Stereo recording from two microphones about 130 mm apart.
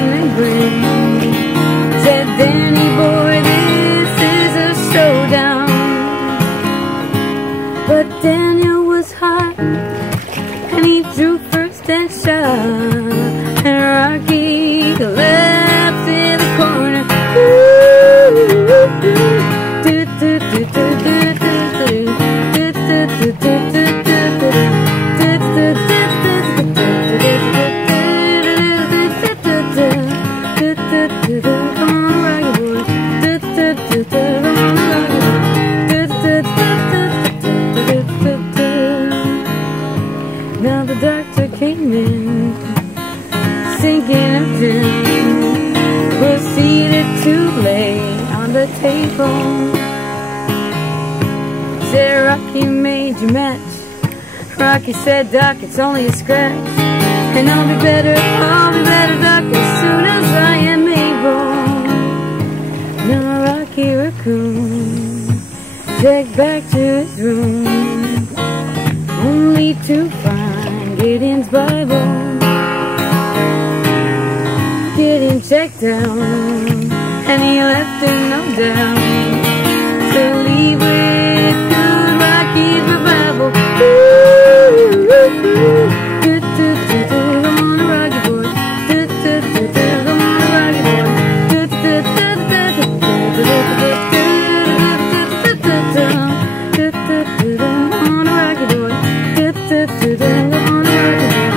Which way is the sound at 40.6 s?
15° left (ahead or behind).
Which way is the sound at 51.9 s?
15° left (ahead or behind).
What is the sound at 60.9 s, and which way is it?
Music, 15° left (ahead or behind).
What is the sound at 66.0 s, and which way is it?
Music, 20° left (ahead or behind).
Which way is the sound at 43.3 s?
15° left (ahead or behind).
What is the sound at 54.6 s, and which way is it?
Music, 15° left (ahead or behind).